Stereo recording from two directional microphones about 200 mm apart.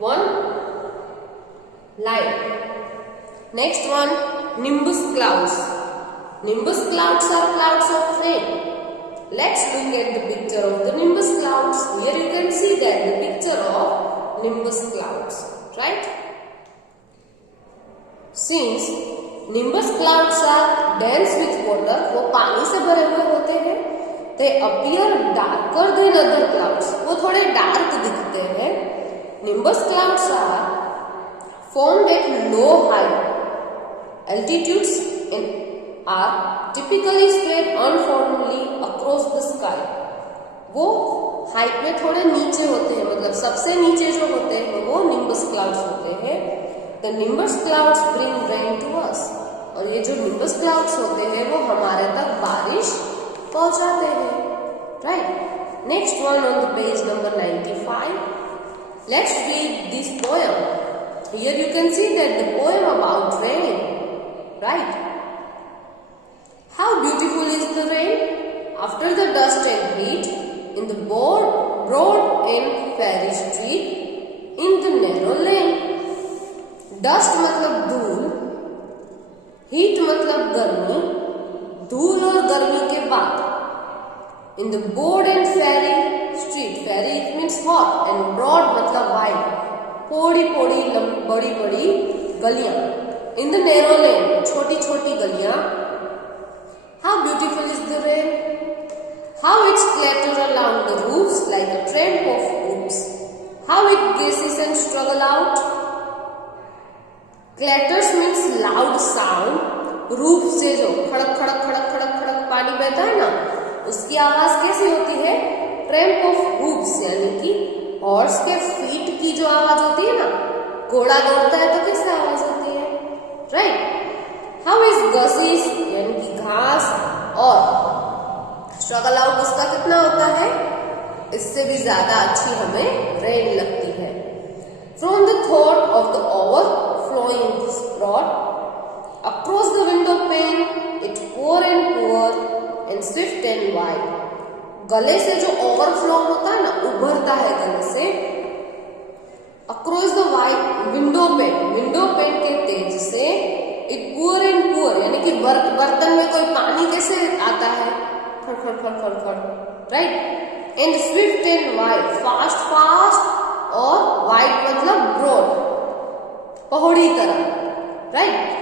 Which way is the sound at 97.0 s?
15° left (ahead or behind).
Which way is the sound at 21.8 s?
15° left (ahead or behind).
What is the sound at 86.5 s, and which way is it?
Music, 20° left (ahead or behind).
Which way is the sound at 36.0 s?
15° left (ahead or behind).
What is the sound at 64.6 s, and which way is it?
A man's voice, 15° left (ahead or behind).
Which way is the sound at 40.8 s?
15° left (ahead or behind).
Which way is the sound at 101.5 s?
20° left (ahead or behind).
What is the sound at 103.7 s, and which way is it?
A woman's voice, 20° left (ahead or behind).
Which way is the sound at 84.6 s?
15° left (ahead or behind).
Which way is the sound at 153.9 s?
20° left (ahead or behind).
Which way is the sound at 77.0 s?
15° left (ahead or behind).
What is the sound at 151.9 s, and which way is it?
Music, 20° left (ahead or behind).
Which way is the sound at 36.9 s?
20° left (ahead or behind).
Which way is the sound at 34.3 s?
15° left (ahead or behind).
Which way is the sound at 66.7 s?
15° left (ahead or behind).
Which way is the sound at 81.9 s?
15° left (ahead or behind).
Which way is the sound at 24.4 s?
20° left (ahead or behind).